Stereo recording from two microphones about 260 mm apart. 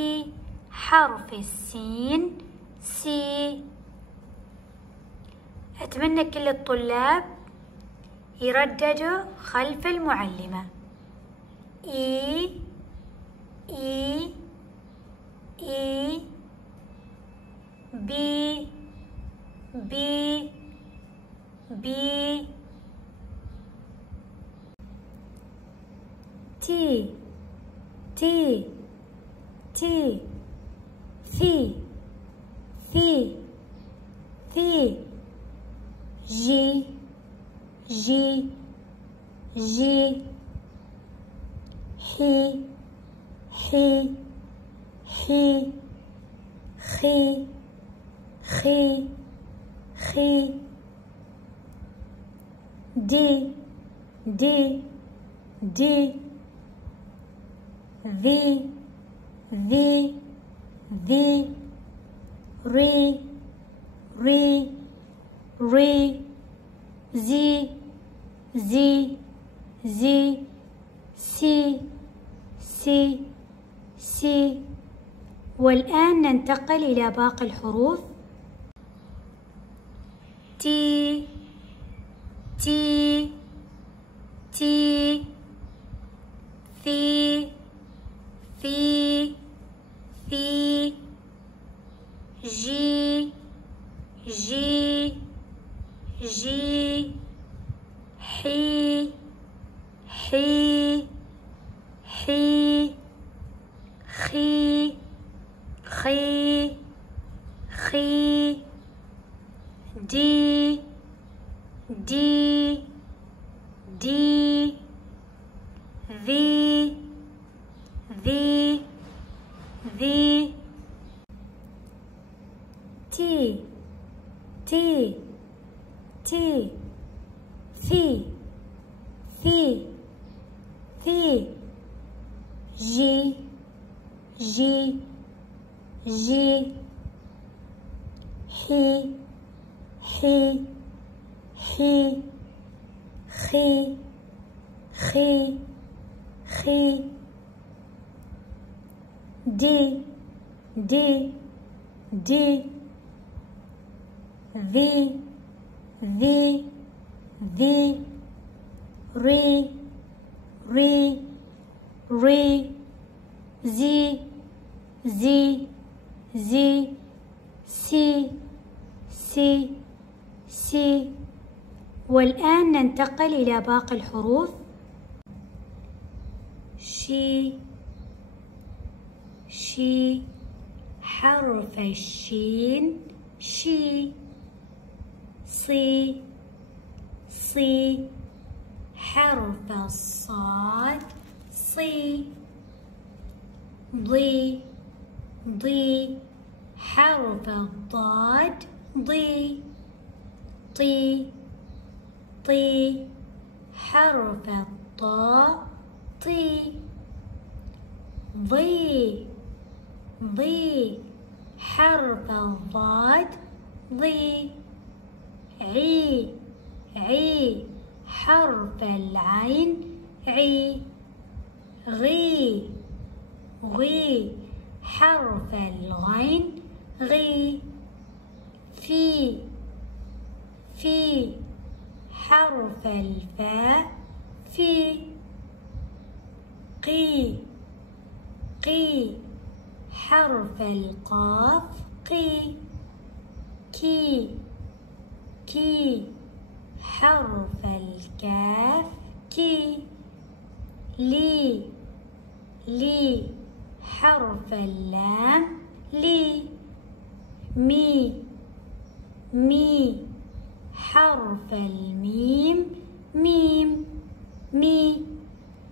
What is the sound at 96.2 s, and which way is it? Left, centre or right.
Female singing, centre.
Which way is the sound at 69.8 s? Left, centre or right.
Left.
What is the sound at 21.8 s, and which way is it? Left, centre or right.
A woman's voice, centre.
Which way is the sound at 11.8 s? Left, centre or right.
Centre.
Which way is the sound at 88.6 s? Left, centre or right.
Centre.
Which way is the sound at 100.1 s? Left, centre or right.
Centre.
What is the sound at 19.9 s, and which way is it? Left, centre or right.
A woman's voice, centre.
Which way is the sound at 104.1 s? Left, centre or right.
Centre.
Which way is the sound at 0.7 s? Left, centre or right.
Centre.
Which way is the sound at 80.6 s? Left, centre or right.
Centre.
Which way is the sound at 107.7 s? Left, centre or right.
Centre.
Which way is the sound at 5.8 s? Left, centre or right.
Centre.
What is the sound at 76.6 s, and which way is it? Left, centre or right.
A woman's voice, left.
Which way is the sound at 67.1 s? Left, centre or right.
Left.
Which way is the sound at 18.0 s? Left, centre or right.
Centre.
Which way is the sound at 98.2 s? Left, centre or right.
Centre.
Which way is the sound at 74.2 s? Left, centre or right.
Left.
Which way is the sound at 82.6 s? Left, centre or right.
Centre.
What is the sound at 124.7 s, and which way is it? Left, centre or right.
A woman's voice, left.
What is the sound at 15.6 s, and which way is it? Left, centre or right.
A woman's voice, centre.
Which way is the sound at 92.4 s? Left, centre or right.
Centre.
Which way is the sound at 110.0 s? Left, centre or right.
Centre.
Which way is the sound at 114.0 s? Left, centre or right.
Centre.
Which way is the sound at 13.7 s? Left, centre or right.
Centre.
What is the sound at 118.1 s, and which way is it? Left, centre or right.
Mantra, centre.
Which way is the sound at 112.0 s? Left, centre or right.
Centre.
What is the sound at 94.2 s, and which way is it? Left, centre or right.
Female singing, centre.